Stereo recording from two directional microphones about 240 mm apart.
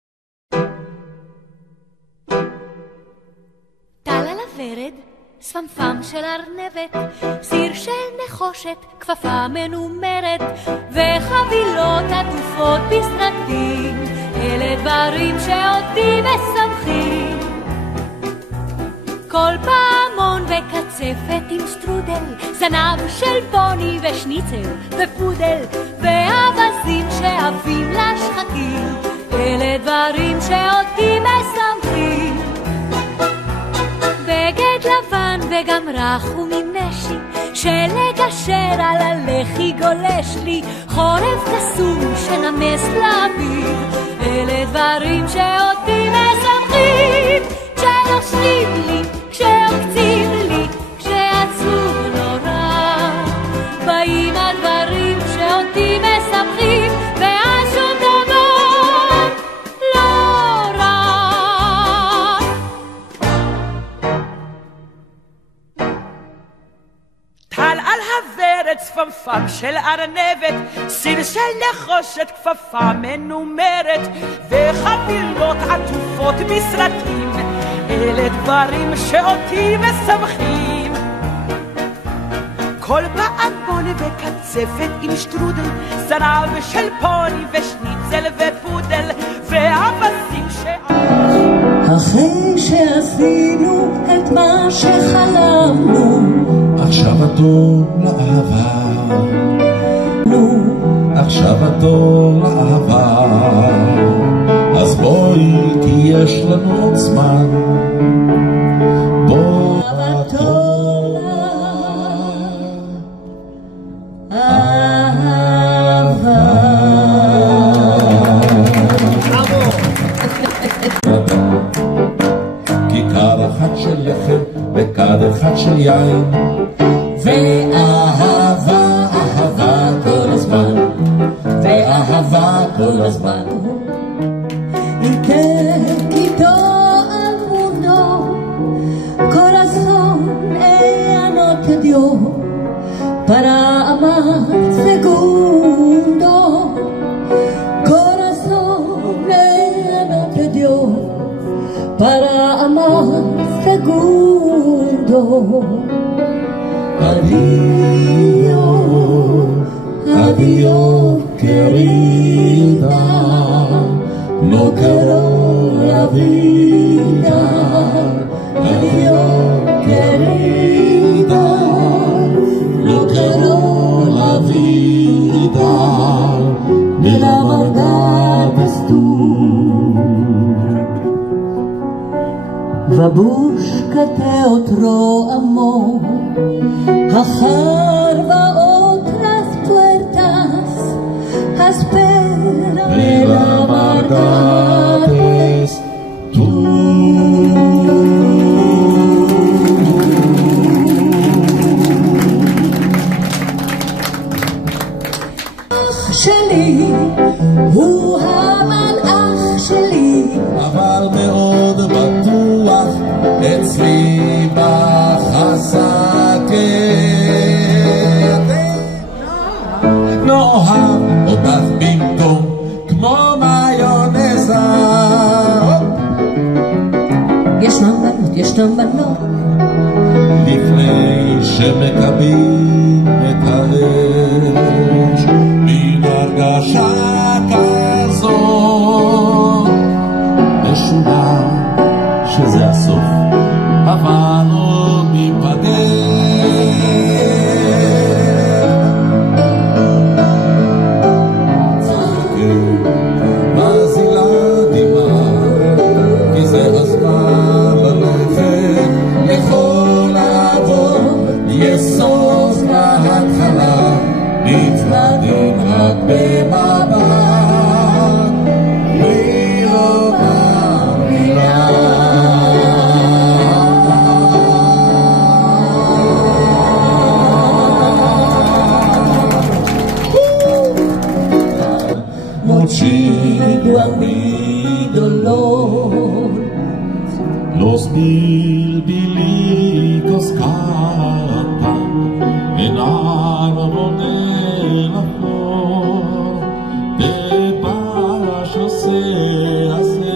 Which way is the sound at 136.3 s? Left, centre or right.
Right.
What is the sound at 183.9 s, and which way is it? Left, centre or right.
Music, centre.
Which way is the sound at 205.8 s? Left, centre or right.
Right.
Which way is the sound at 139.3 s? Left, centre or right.
Right.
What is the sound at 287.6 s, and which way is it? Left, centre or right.
Music, right.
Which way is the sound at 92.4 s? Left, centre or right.
Right.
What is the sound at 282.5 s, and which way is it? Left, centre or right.
Music, right.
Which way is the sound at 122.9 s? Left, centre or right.
Right.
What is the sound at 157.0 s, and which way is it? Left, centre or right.
Music, right.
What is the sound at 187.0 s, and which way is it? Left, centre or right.
Music, right.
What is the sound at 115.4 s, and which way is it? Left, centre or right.
Music, right.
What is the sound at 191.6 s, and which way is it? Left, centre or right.
Music, right.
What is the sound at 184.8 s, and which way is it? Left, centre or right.
Music, centre.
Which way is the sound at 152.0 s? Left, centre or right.
Right.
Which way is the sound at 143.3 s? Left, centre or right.
Right.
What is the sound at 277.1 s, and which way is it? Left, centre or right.
Music, right.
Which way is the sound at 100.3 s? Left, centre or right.
Right.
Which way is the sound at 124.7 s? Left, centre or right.
Right.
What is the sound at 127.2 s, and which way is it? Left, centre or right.
Music, right.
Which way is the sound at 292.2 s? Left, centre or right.
Right.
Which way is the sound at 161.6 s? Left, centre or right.
Right.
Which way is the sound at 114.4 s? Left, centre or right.
Right.